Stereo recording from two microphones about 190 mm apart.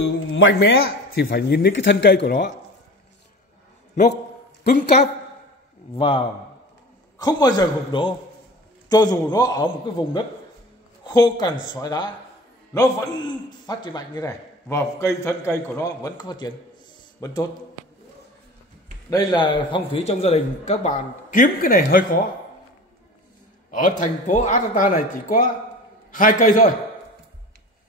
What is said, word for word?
Mạnh mẽ thì phải nhìn đến cái thân cây của nó. Nó cứng cáp và không bao giờ gục đổ. Cho dù nó ở một cái vùng đất khô cằn sỏi đá, nó vẫn phát triển mạnh như này. Và cây thân cây của nó vẫn phát triển, vẫn tốt. Đây là phong thủy trong gia đình. Các bạn kiếm cái này hơi khó. Ở thành phố Atlanta này chỉ có hai cây thôi.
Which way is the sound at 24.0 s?
40° left (ahead or behind).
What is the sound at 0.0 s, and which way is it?
Speech, 75° left (ahead or behind).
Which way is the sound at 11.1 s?
20° left (ahead or behind).